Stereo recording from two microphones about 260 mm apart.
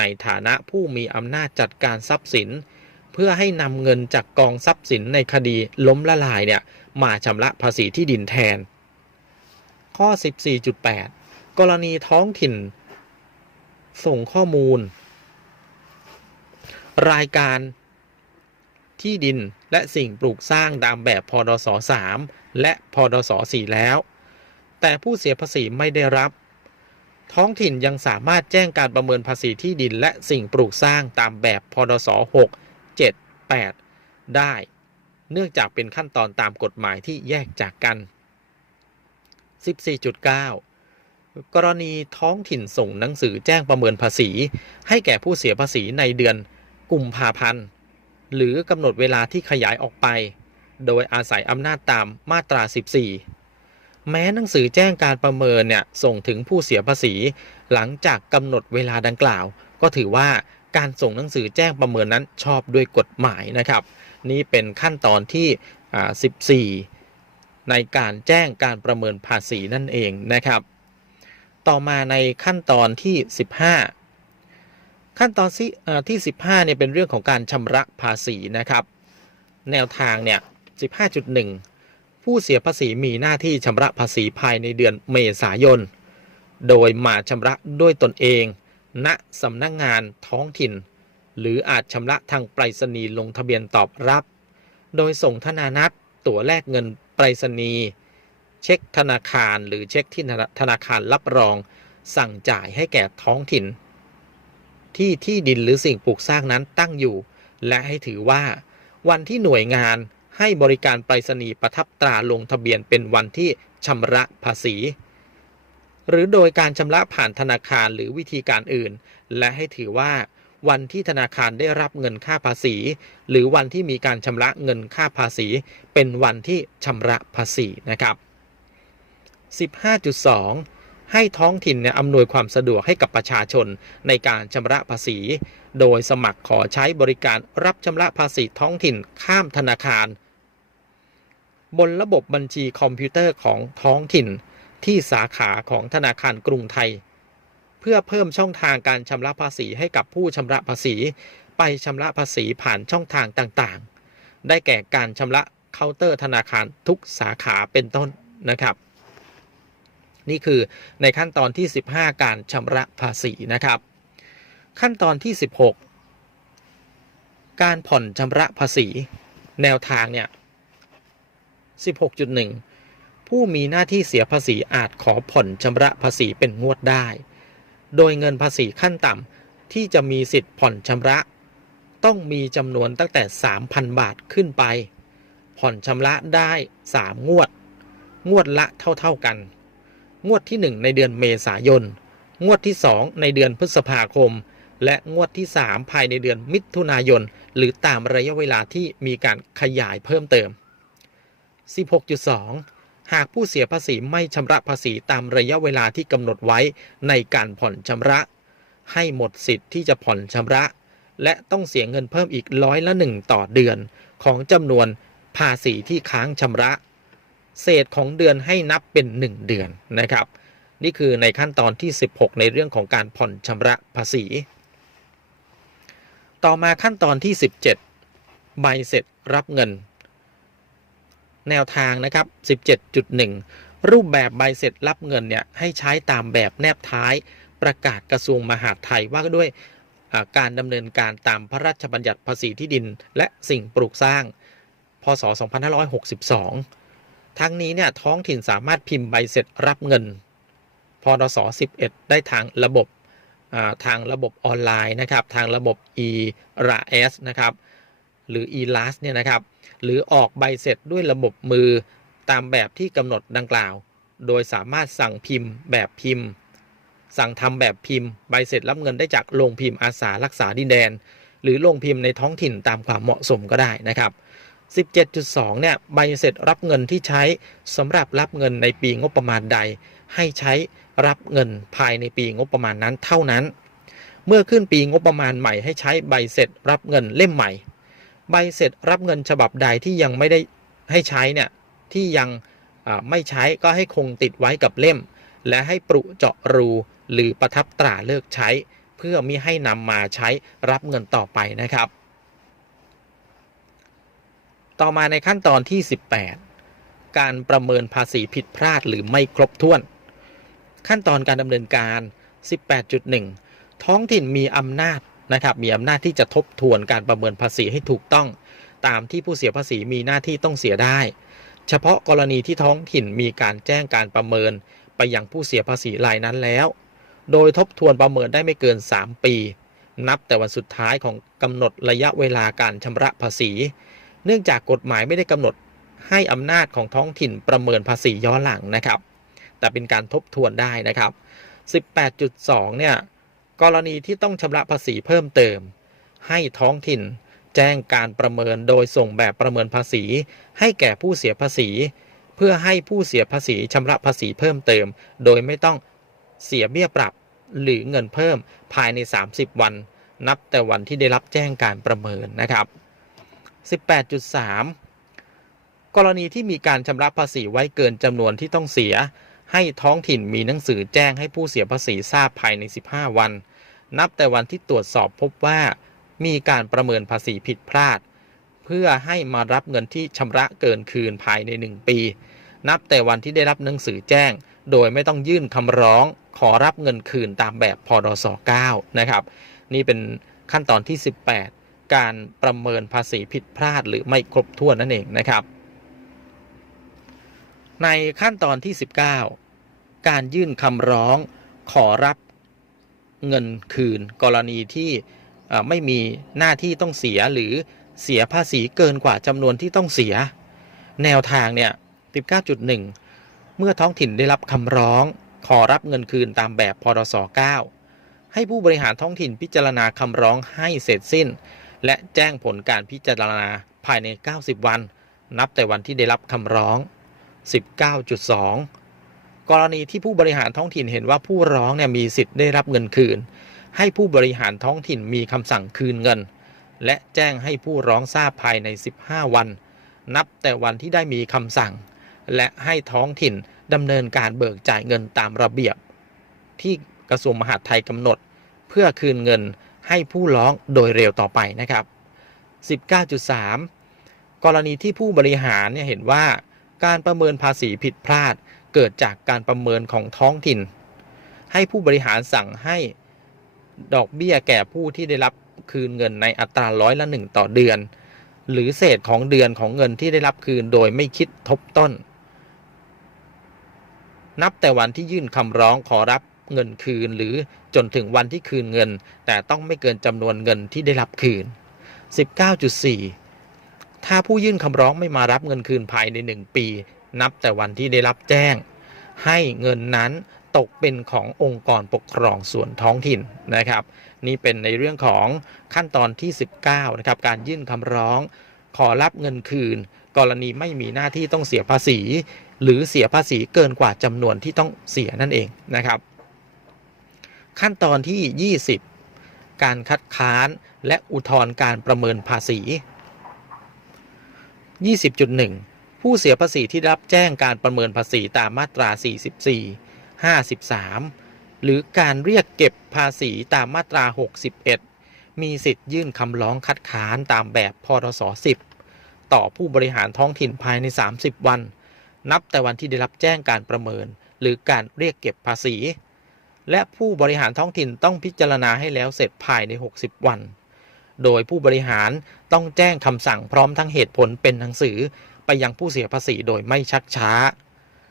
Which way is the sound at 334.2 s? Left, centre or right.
Right.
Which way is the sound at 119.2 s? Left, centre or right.
Right.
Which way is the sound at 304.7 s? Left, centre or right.
Right.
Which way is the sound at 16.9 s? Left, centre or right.
Right.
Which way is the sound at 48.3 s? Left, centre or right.
Right.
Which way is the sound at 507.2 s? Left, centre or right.
Right.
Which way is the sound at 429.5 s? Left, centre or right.
Right.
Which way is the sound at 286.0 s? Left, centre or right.
Right.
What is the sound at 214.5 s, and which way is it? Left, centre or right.
Speech, right.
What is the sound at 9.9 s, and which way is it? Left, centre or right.
A man's voice, right.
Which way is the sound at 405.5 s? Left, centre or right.
Right.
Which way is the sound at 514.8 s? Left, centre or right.
Right.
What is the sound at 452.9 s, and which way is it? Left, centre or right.
A man's voice, right.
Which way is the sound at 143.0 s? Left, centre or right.
Right.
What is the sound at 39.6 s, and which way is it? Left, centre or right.
A man's voice, right.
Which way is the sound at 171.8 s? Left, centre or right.
Right.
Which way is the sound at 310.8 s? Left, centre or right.
Right.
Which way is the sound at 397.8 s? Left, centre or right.
Right.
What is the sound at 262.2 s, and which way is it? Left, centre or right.
A man's voice, right.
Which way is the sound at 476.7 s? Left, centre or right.
Right.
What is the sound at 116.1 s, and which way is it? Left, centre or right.
A man's voice, right.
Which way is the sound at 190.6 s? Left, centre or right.
Right.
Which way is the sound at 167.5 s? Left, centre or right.
Right.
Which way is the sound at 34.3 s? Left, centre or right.
Right.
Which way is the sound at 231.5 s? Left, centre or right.
Right.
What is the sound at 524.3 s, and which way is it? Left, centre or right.
Speech, right.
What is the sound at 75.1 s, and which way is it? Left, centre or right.
Speech, right.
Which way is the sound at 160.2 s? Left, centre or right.
Right.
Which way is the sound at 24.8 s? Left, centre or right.
Right.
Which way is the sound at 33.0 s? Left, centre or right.
Right.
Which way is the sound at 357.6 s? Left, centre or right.
Right.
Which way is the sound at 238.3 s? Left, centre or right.
Right.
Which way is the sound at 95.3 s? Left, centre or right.
Right.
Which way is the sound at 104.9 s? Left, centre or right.
Right.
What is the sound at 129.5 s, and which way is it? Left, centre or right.
A man's voice, right.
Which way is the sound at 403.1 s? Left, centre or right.
Right.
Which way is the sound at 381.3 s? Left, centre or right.
Right.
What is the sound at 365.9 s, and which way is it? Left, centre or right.
Speech, right.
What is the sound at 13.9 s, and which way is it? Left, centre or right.
A man's voice, right.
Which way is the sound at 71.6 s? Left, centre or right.
Right.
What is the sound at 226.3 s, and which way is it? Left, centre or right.
Speech, right.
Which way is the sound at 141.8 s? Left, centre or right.
Right.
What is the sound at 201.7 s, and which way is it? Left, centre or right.
Speech, right.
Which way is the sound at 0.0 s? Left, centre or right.
Right.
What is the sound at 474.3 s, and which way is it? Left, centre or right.
A man's voice, right.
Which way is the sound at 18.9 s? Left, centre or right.
Right.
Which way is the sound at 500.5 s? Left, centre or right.
Right.